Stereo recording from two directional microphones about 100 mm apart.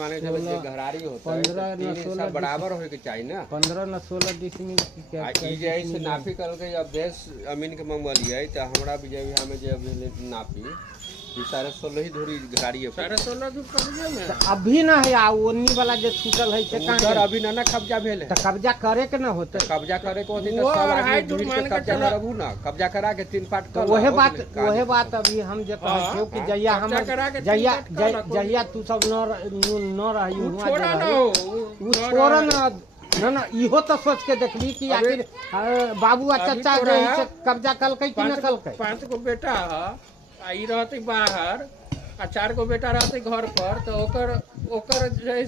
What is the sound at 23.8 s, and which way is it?
Speech, 20° right (ahead or behind).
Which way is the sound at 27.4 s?
25° right (ahead or behind).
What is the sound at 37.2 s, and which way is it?
Speech, 25° right (ahead or behind).